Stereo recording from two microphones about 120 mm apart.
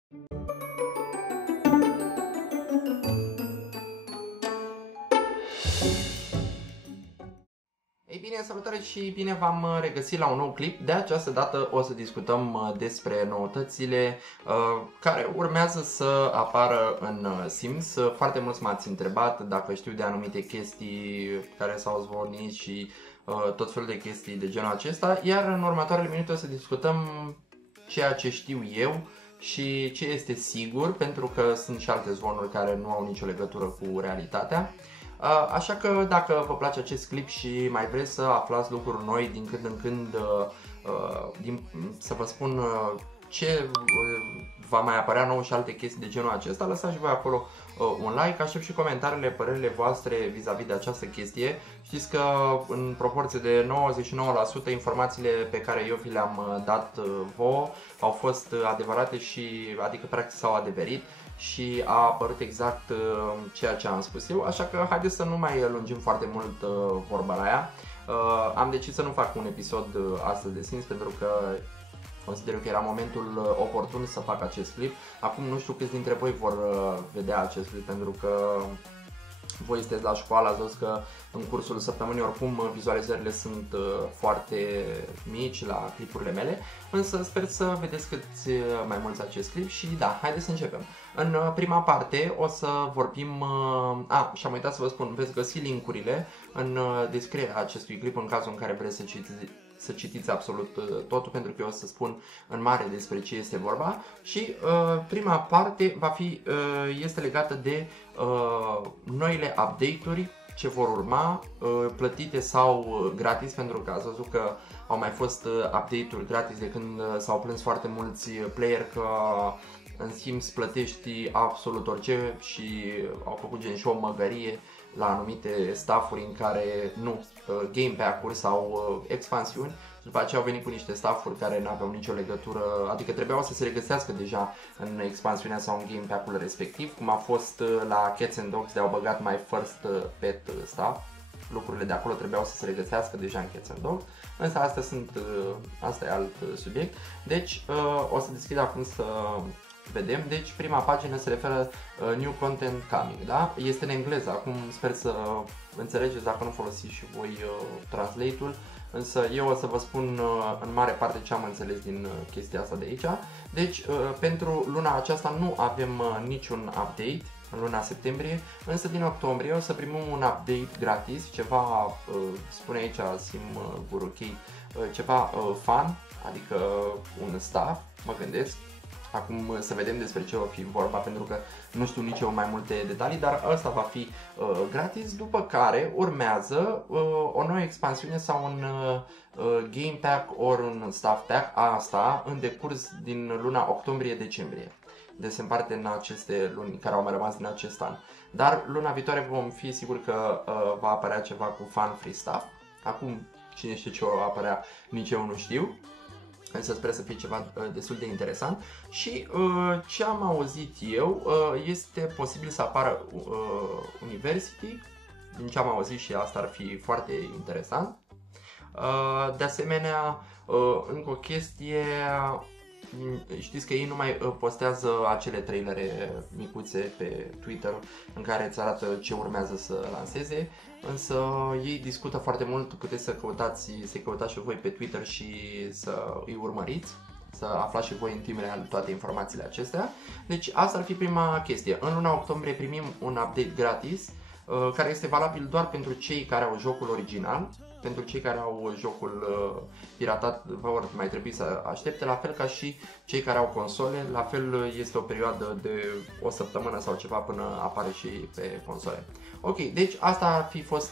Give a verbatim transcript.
Ei bine, salutare și bine v-am regăsit la un nou clip. De această dată o să discutăm despre noutățile uh, care urmează să apară în Sims. Foarte mulți m-ați întrebat dacă știu de anumite chestii care s-au zvonit și uh, tot felul de chestii de genul acesta. Iar în următoarele minute o să discutăm ceea ce știu eu și ce este sigur, pentru că sunt și alte zvonuri care nu au nicio legătură cu realitatea. Așa că dacă vă place acest clip și mai vreți să aflați lucruri noi din când în când, din, să vă spun ce va mai apărea nou și alte chestii de genul acesta, lăsați și voi acolo un like, aștept și comentariile, părerile voastre vis-a-vis de această chestie. Știți că în proporție de nouăzeci și nouă la sută informațiile pe care eu vi le-am dat vouă au fost adevărate și adică practic s-au adeverit și a apărut exact ceea ce am spus eu, așa că haideți să nu mai lungim foarte mult vorba la ea. Am decis să nu fac un episod astăzi de Sims pentru că consider că era momentul oportun să fac acest clip. Acum nu știu câți dintre voi vor vedea acest clip pentru că voi sunteți la școală, ați văzut că în cursul săptămânii oricum vizualizările sunt foarte mici la clipurile mele, însă sper să vedeți cât mai mulți acest clip și da, haideți să începem. În prima parte o să vorbim, a, și am uitat să vă spun, veți găsi linkurile în descrierea acestui clip în cazul în care vreți să citiți, să citiți absolut totul, pentru că eu o să spun în mare despre ce este vorba. Și uh, prima parte va fi, uh, este legată de uh, noile update-uri ce vor urma, uh, plătite sau gratis, pentru că ați văzut că au mai fost uh, update-uri gratis de când uh, s-au plâns foarte mulți player că în Sims plătești absolut orice și au făcut gen și o măgărie la anumite staffuri în care nu, game pack-uri sau expansiuni. După aceea au venit cu niște staffuri care nu aveau nicio legătură, adică trebuiau să se regăsească deja în expansiunea sau în game pack-ul respectiv, cum a fost la Cats and Dogs, de au băgat My First Pet staff. Lucrurile de acolo trebuiau să se regăsească deja în Cats and Dogs, însă astea sunt, asta e alt subiect. Deci o să deschid acum să vedem. Deci prima pagină se referă uh, New Content Coming, da? Este în engleză, acum sper să înțelegeți dacă nu folosiți și voi uh, translate-ul, însă eu o să vă spun uh, în mare parte ce am înțeles din uh, chestia asta de aici. Deci uh, pentru luna aceasta nu avem uh, niciun update în luna septembrie, însă din octombrie o să primim un update gratis, ceva, uh, spune aici Sim uh, Guru Kate, uh, ceva uh, fun, adică un staff, mă gândesc. Acum să vedem despre ce va fi vorba, pentru că nu știu nici eu mai multe detalii, dar ăsta va fi uh, gratis, după care urmează uh, o nouă expansiune sau un uh, game pack ori un staff pack, asta în decurs din luna octombrie-decembrie. Deci se împarte în aceste luni care au mai rămas din acest an. Dar luna viitoare vom fi siguri că uh, va apărea ceva cu fun free stuff. Acum cine știe ce va apărea, nici eu nu știu. Însă sper să fie ceva uh, destul de interesant. Și uh, ce am auzit eu, uh, este posibil să apară uh, University. Din ce am auzit și asta ar fi foarte interesant. Uh, de asemenea, uh, încă o chestie, știți că ei nu mai postează acele trailere micuțe pe Twitter în care îți arată ce urmează să lanseze, însă ei discută foarte mult, puteți să căutați, să căutați și voi pe Twitter și să îi urmăriți, să aflați și voi în timp real toate informațiile acestea. Deci asta ar fi prima chestie. În luna octombrie primim un update gratis, care este valabil doar pentru cei care au jocul original. Pentru cei care au jocul uh, piratat vor mai trebui să aștepte, la fel ca și cei care au console, la fel este o perioadă de o săptămână sau ceva până apare și pe console. Ok, deci asta ar fi fost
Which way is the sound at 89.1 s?
10° right (ahead or behind).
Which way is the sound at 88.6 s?
20° right (ahead or behind).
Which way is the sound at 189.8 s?
10° right (ahead or behind).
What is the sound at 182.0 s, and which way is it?
Speech, 20° right (ahead or behind).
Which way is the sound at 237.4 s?
10° right (ahead or behind).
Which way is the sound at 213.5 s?
Centre (ahead or behind).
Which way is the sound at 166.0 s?
15° right (ahead or behind).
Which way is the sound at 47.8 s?
5° right (ahead or behind).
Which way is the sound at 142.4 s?
10° right (ahead or behind).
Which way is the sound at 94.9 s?
10° right (ahead or behind).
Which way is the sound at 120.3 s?
10° right (ahead or behind).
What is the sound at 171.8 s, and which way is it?
Speech, centre (ahead or behind).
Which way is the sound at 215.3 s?
5° right (ahead or behind).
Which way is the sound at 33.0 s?
5° right (ahead or behind).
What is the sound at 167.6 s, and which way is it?
Speech, 10° right (ahead or behind).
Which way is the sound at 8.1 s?
10° right (ahead or behind).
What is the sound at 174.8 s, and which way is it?
Speech, 15° right (ahead or behind).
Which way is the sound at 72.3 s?
10° right (ahead or behind).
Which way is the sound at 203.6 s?
10° right (ahead or behind).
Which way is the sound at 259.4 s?
10° right (ahead or behind).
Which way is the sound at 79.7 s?
10° right (ahead or behind).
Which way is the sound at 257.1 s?
20° right (ahead or behind).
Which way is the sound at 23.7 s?
5° right (ahead or behind).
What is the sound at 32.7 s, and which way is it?
A man's voice, 25° right (ahead or behind).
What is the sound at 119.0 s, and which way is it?
Speech, 10° right (ahead or behind).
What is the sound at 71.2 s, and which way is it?
Music, 15° right (ahead or behind).